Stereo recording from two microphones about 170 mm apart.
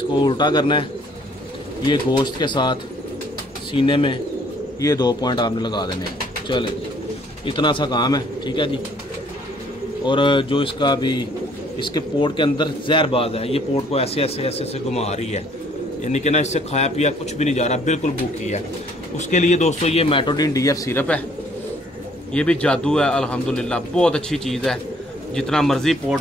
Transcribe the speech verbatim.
इसको उल्टा करना है, ये गोश्त के साथ सीने में ये दो पॉइंट आपने लगा देने हैं। चले इतना सा काम है, ठीक है जी। और जो इसका भी इसके पोर्ट के अंदर जहरबाज है, ये पोर्ट को ऐसे ऐसे ऐसे ऐसे घुमा रही है, यानी कि ना इससे खाया पिया कुछ भी नहीं जा रहा, बिल्कुल भूखी है। उसके लिए दोस्तों ये मेटोडिन डी एफ सिरप है, ये भी जादू है अल्हम्दुलिल्लाह, बहुत अच्छी चीज़ है। जितना मर्जी पोर्ट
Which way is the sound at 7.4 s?
30° left (ahead or behind).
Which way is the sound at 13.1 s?
35° left (ahead or behind).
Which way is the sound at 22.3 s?
5° left (ahead or behind).